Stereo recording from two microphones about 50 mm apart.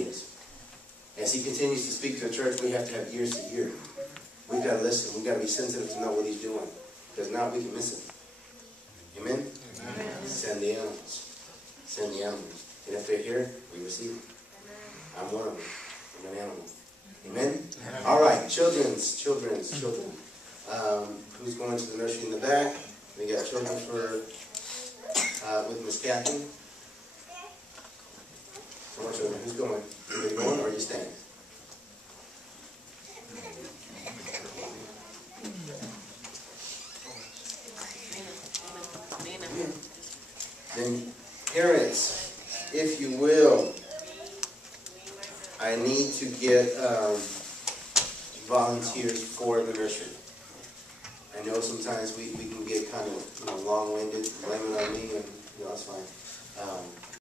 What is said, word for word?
As he continues to speak to the church, we have to have ears to hear. We've got to listen. We've got to be sensitive to know what he's doing. Because now we can miss it. Amen? Amen. Send the animals. Send the animals. And if they're here, we receive them. I'm one of them. I'm an animal. Amen? Amen. All right. Children's. Children's. Children. Um, who's going to the nursery in the back? We got children for uh, with Miss Kathy. Come on, children. Who's going? Are you going or are you staying? Then, parents, if you will, I need to get um, volunteers for the nursery. I know sometimes we, we can get kind of you know, long-winded, blaming on me, and you know, that's fine. Um,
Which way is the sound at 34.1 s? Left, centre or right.
Right.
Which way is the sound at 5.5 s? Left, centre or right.
Centre.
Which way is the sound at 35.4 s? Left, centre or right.
Centre.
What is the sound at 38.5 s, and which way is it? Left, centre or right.
Bird, centre.